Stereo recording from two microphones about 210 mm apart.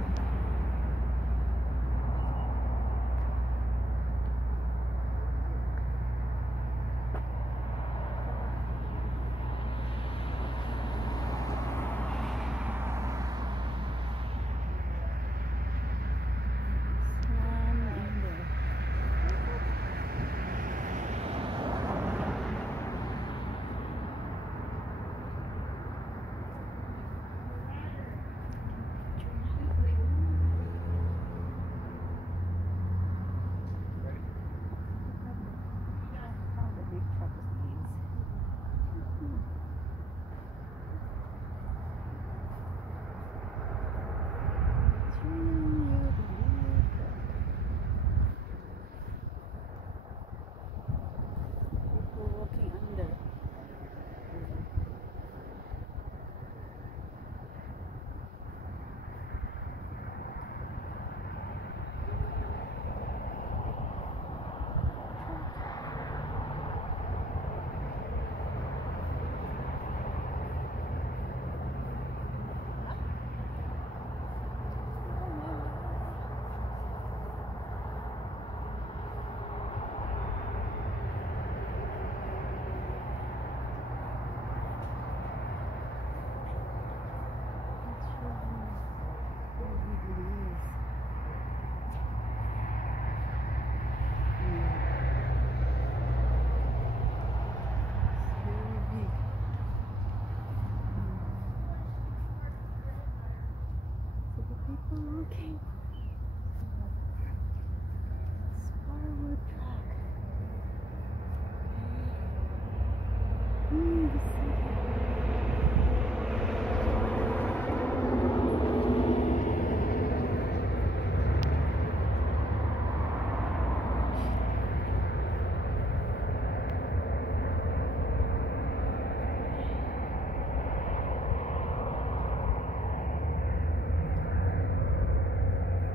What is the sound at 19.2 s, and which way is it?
Vehicle, 50° right (ahead or behind).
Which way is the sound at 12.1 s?
Centre (ahead or behind).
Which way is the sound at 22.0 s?
5° right (ahead or behind).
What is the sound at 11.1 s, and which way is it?
Vehicle, 20° left (ahead or behind).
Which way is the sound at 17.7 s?
50° right (ahead or behind).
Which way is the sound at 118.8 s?
30° left (ahead or behind).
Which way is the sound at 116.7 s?
5° left (ahead or behind).